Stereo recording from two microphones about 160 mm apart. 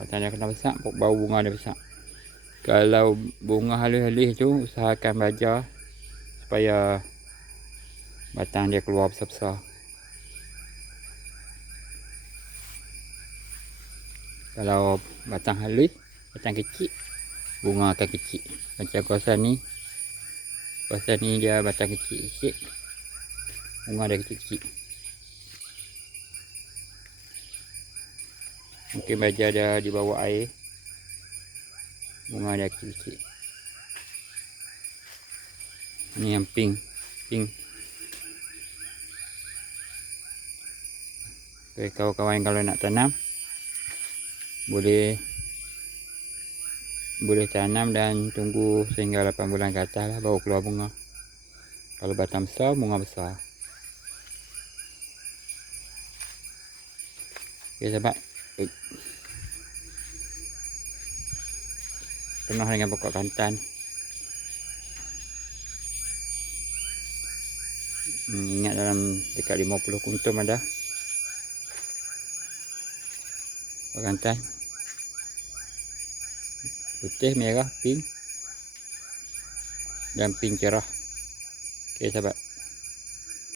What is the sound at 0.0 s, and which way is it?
Speech, 20° right (ahead or behind).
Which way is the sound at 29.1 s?
25° right (ahead or behind).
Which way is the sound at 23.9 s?
25° right (ahead or behind).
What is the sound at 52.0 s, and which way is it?
Speech, 25° right (ahead or behind).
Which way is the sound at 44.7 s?
30° right (ahead or behind).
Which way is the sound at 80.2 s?
30° right (ahead or behind).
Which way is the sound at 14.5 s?
25° right (ahead or behind).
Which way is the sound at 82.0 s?
30° right (ahead or behind).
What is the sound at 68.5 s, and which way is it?
Speech, 20° right (ahead or behind).